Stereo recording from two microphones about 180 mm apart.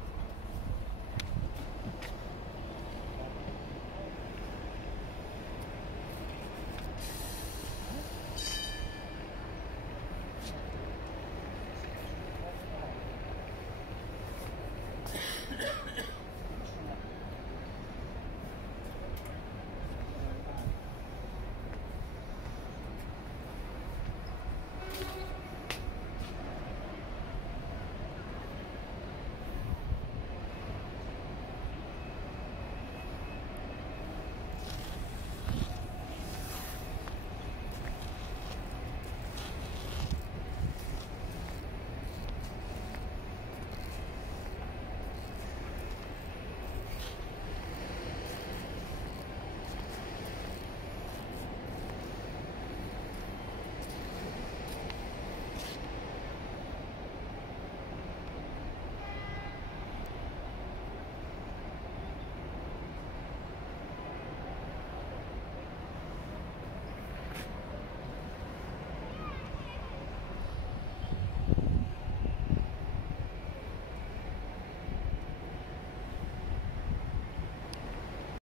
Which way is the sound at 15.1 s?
45° right (ahead or behind).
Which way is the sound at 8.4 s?
50° left (ahead or behind).